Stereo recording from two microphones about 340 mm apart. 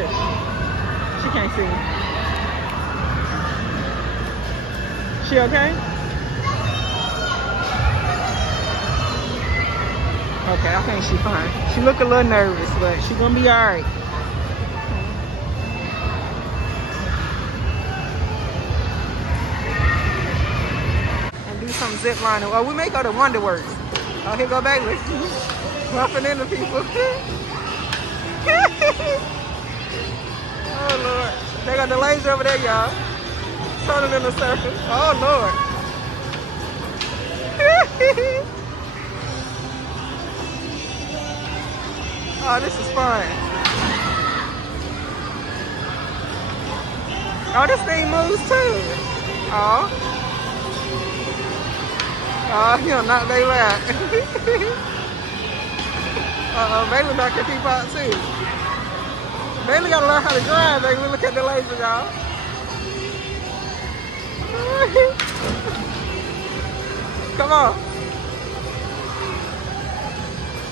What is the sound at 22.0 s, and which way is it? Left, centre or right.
Speech, centre.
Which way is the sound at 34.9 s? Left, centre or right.
Centre.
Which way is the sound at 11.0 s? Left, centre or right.
Centre.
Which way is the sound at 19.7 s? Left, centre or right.
Centre.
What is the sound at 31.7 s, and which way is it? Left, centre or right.
Speech, centre.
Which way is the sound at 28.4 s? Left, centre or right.
Centre.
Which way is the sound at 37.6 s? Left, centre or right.
Centre.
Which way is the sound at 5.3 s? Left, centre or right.
Right.